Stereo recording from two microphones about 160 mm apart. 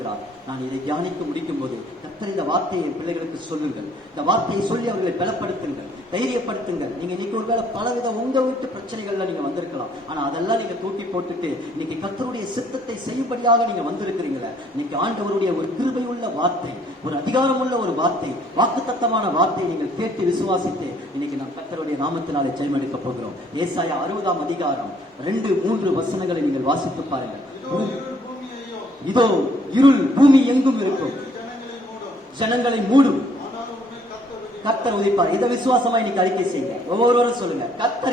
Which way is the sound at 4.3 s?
30° right (ahead or behind).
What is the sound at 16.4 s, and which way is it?
A man's voice, 30° right (ahead or behind).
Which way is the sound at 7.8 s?
30° right (ahead or behind).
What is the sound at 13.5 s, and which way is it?
A man's voice, 30° right (ahead or behind).